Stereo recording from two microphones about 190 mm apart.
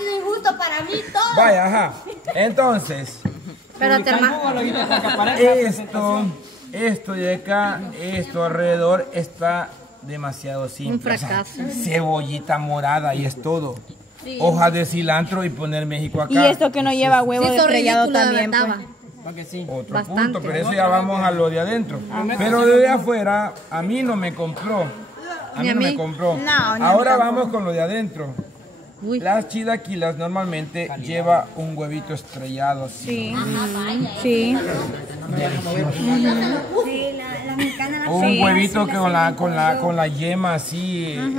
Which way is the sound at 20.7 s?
Centre (ahead or behind).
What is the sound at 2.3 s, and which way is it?
A man's voice, 20° right (ahead or behind).